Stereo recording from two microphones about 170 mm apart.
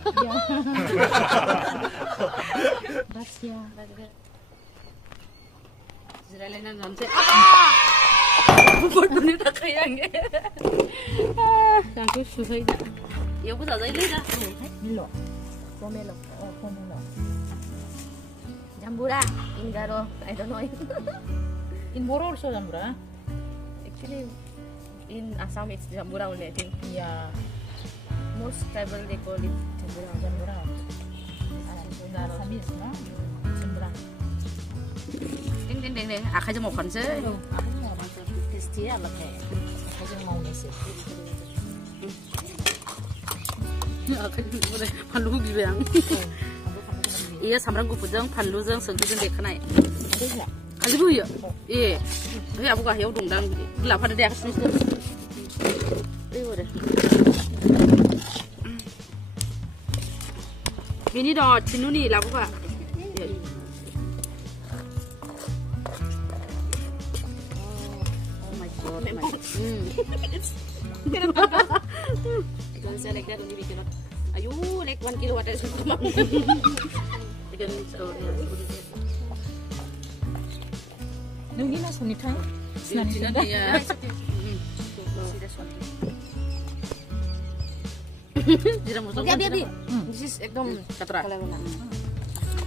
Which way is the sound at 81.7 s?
Centre (ahead or behind).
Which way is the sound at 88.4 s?
5° left (ahead or behind).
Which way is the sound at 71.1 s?
20° left (ahead or behind).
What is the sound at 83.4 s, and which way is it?
A woman's voice, 65° left (ahead or behind).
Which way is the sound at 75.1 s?
35° left (ahead or behind).